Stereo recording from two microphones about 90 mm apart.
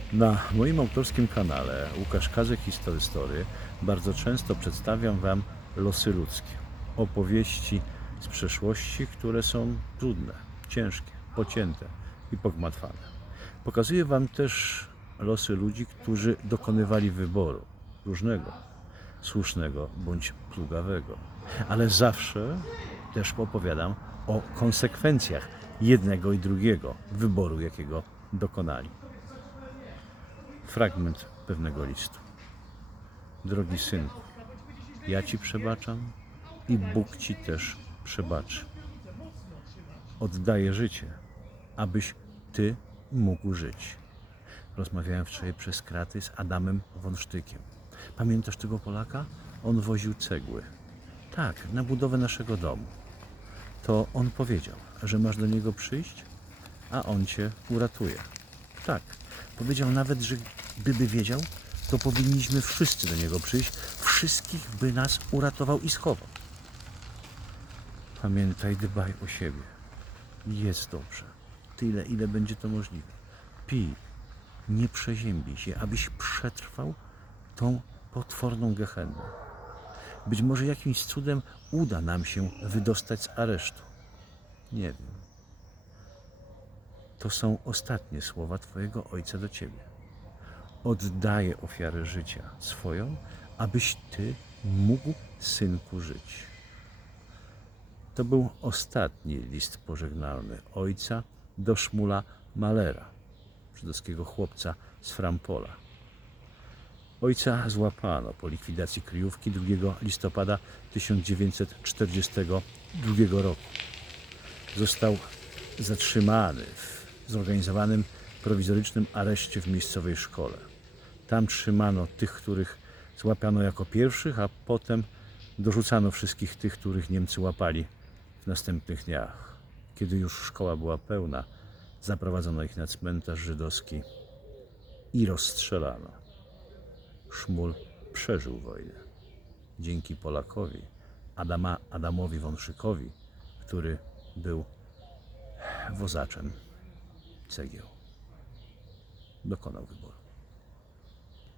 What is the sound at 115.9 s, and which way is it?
Speech, 25° right (ahead or behind).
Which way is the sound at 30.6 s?
20° right (ahead or behind).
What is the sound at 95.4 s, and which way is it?
Speech, 30° right (ahead or behind).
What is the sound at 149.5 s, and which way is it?
Speech, 25° right (ahead or behind).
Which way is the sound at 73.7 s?
25° right (ahead or behind).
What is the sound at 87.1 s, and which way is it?
Speech, 25° right (ahead or behind).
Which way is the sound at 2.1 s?
20° right (ahead or behind).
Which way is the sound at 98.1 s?
30° right (ahead or behind).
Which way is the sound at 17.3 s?
10° right (ahead or behind).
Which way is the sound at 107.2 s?
25° right (ahead or behind).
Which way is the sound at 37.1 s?
25° right (ahead or behind).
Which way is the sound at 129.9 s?
35° right (ahead or behind).